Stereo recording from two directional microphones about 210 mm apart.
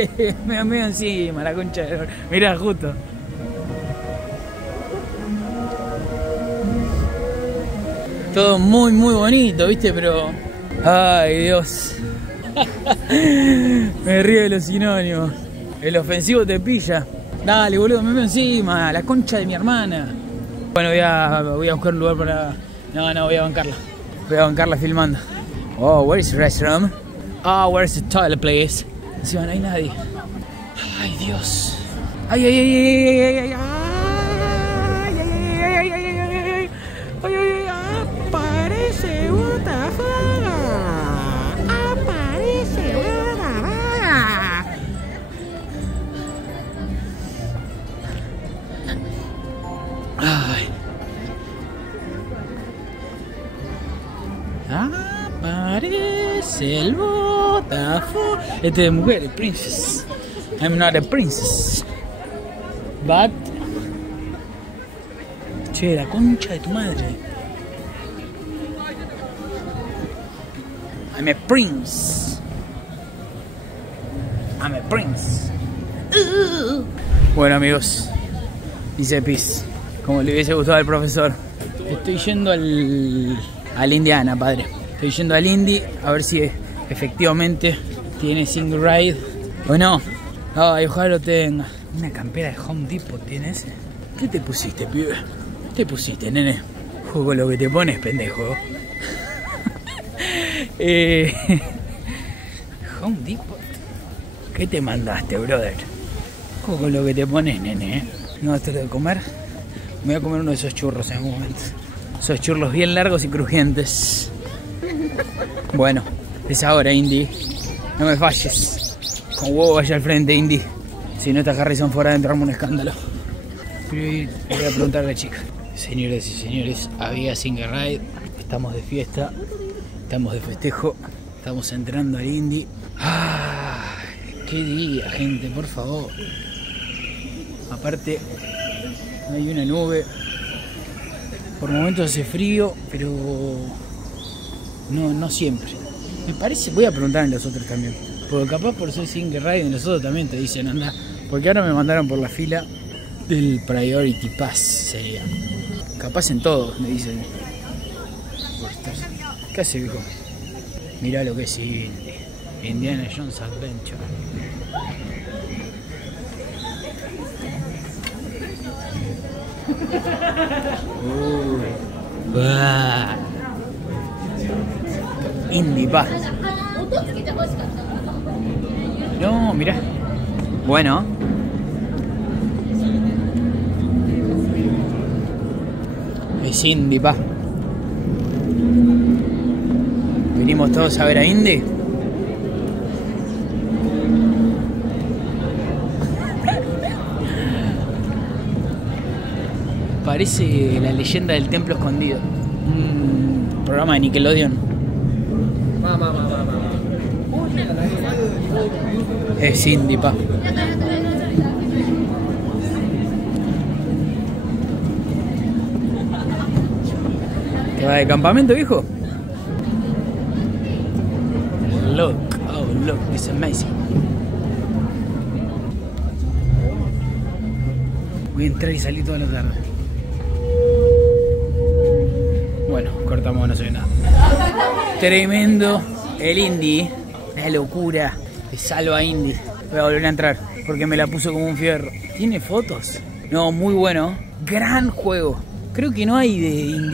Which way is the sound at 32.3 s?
5° right (ahead or behind).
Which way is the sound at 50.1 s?
25° right (ahead or behind).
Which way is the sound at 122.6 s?
25° right (ahead or behind).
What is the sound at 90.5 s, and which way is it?
Speech, 20° right (ahead or behind).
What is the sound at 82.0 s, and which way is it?
A man's voice, 30° right (ahead or behind).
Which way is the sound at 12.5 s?
20° right (ahead or behind).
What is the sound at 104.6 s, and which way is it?
Speech, 10° right (ahead or behind).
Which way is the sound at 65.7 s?
10° right (ahead or behind).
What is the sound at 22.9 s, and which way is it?
A man's voice, 30° right (ahead or behind).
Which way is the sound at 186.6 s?
25° right (ahead or behind).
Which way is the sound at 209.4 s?
10° right (ahead or behind).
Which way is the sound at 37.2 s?
5° right (ahead or behind).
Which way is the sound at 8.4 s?
15° right (ahead or behind).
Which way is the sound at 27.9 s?
25° right (ahead or behind).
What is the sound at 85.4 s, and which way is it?
A man's voice, 15° right (ahead or behind).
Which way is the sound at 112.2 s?
5° right (ahead or behind).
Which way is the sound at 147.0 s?
5° right (ahead or behind).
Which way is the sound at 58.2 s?
25° right (ahead or behind).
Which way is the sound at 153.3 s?
25° right (ahead or behind).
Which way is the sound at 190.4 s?
15° right (ahead or behind).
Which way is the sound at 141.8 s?
5° left (ahead or behind).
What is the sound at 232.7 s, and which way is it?
Speech, 5° right (ahead or behind).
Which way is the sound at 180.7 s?
10° right (ahead or behind).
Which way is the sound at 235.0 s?
5° right (ahead or behind).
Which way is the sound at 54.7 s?
20° right (ahead or behind).